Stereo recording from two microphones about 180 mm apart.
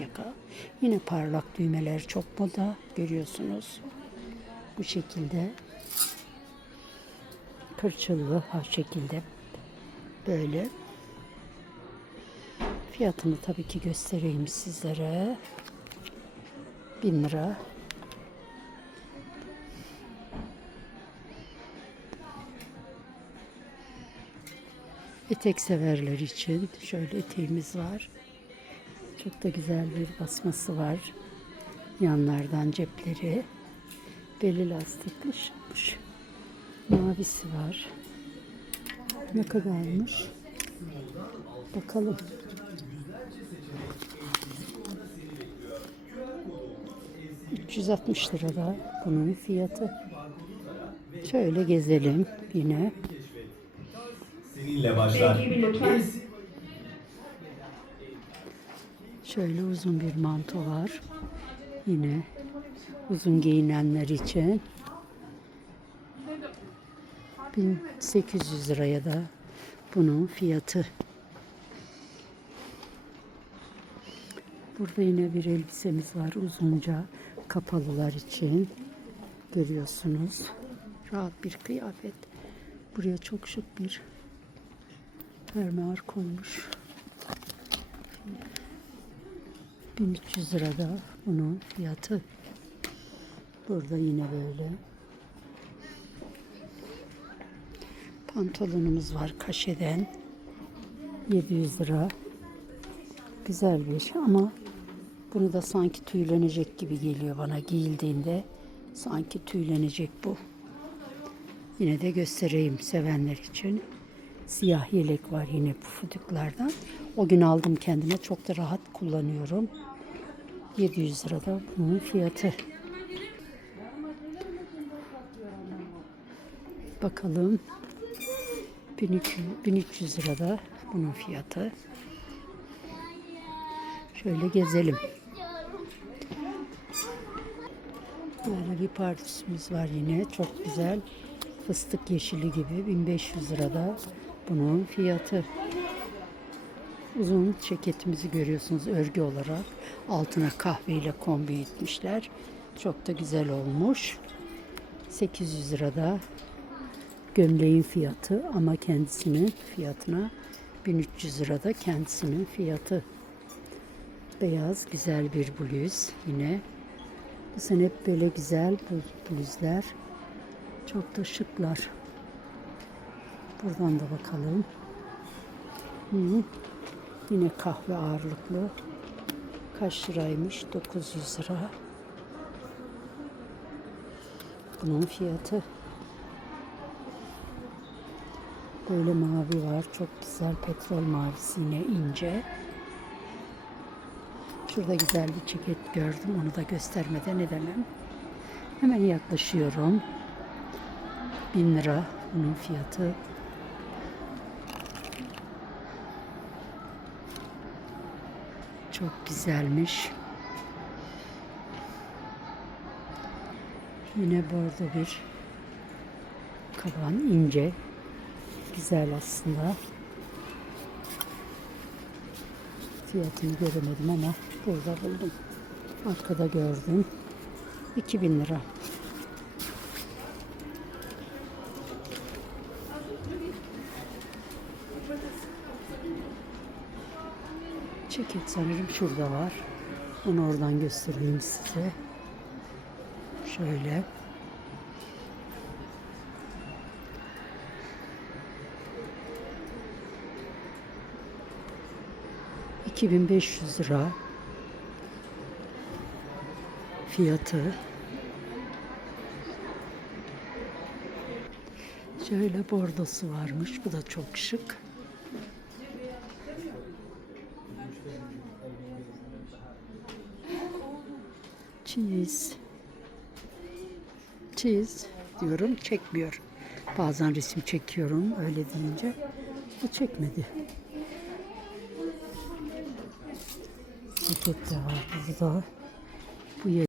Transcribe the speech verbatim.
Yaka. Yine parlak düğmeler çok moda, görüyorsunuz. Bu şekilde kırçıllı ha şekilde böyle. Fiyatını tabii ki göstereyim sizlere. bin lira. Etek severler için şöyle eteğimiz var. Çok da güzel bir basması var. Yanlardan cepleri. Beli lastikli şıkmış. Mavisi var. Ne kadarmış? Bakalım. üç yüz altmış lira da bunun fiyatı. Şöyle gezelim yine. Seninle başlar. Şöyle uzun bir manto var. Yine uzun giyinenler için bin sekiz yüz liraya da bunun fiyatı. Burada yine bir elbisemiz var uzunca, kapalılar için. Görüyorsunuz. Rahat bir kıyafet. Buraya çok şık bir fermuar koymuş. bin üç yüz lira da bunun fiyatı. Burada yine böyle pantolonumuz var kaşeden. yedi yüz lira. Güzel bir şey ama bunu da sanki tüylenecek gibi geliyor bana giyildiğinde. Sanki tüylenecek bu. Yine de göstereyim sevenler için. Siyah yelek var yine pufuduklardan. O gün aldım kendime. Çok da rahat kullanıyorum. yedi yüz lira da bunun fiyatı. Bakalım. bin üç yüz lira da bunun fiyatı. Şöyle gezelim. Böyle bir pardüsümüz var yine. Çok güzel. Fıstık yeşili gibi. bin beş yüz lira da bunun fiyatı. Uzun ceketimizi görüyorsunuz örgü olarak. Altına kahveyle kombi etmişler. Çok da güzel olmuş. sekiz yüz lira da gömleğin fiyatı ama kendisinin fiyatına bin üç yüz lira da kendisinin fiyatı. Beyaz güzel bir bluz yine. Bu sene hep böyle güzel bluzlar. Çok da şıklar. Buradan da bakalım. Hı. Yine kahve ağırlıklı. Kaç liraymış? dokuz yüz lira. Bunun fiyatı. Böyle mavi var. Çok güzel petrol mavisi yine ince. Şurada güzel bir ceket gördüm. Onu da göstermeden edemem. Hemen yaklaşıyorum. bin lira bunun fiyatı. Çok güzelmiş. Yine bordo bir kaban ince. Güzel aslında. Fiyatını göremedim ama burada buldum. Arkada gördüm. iki bin lira. Ceket sanırım şurada var. Onu oradan göstereyim size. Şöyle. iki bin beş yüz lira fiyatı. Şöyle bordosu varmış. Bu da çok şık. Cheese. Cheese diyorum. Çekmiyor. Bazen resim çekiyorum. Öyle deyince. Bu çekmedi. Ceket de var burada. Bu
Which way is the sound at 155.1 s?
Centre (ahead or behind).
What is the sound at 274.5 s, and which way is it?
Speech, centre (ahead or behind).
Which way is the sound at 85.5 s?
10° right (ahead or behind).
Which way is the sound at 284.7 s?
20° right (ahead or behind).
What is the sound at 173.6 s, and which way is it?
Speech, 15° right (ahead or behind).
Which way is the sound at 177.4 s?
15° right (ahead or behind).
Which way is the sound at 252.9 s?
5° right (ahead or behind).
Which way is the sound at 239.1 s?
10° right (ahead or behind).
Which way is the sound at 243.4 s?
5° left (ahead or behind).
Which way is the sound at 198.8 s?
5° right (ahead or behind).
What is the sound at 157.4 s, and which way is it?
Speech, 10° right (ahead or behind).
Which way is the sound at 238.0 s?
Centre (ahead or behind).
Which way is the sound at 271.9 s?
Centre (ahead or behind).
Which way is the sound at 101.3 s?
10° right (ahead or behind).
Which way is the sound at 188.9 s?
15° right (ahead or behind).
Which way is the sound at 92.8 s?
50° left (ahead or behind).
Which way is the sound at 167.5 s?
15° right (ahead or behind).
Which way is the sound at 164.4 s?
15° right (ahead or behind).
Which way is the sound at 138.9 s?
Centre (ahead or behind).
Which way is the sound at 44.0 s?
15° right (ahead or behind).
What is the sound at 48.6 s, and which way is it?
A woman's voice, 10° right (ahead or behind).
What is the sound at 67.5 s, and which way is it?
Speech, centre (ahead or behind).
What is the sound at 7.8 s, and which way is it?
Speech, 10° right (ahead or behind).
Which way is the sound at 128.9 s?
5° right (ahead or behind).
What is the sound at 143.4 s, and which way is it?
Speech, 5° right (ahead or behind).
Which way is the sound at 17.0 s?
Centre (ahead or behind).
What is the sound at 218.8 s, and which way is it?
Speech, 15° right (ahead or behind).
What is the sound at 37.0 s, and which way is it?
A woman's voice, 10° right (ahead or behind).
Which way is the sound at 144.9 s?
10° right (ahead or behind).